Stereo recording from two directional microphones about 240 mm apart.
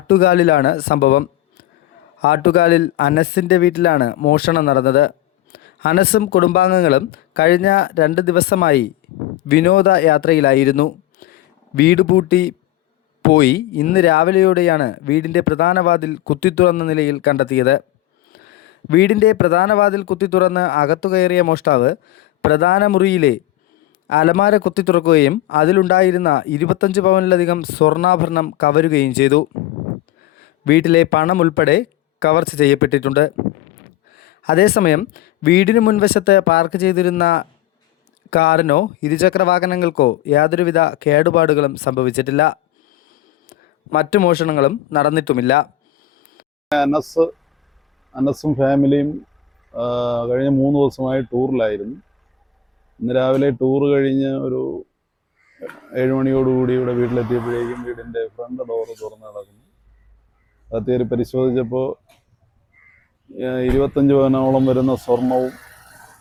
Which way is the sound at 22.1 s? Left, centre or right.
Left.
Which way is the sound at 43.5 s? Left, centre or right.
Left.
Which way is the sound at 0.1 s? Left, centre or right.
Left.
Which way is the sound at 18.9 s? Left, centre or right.
Left.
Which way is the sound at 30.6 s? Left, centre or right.
Left.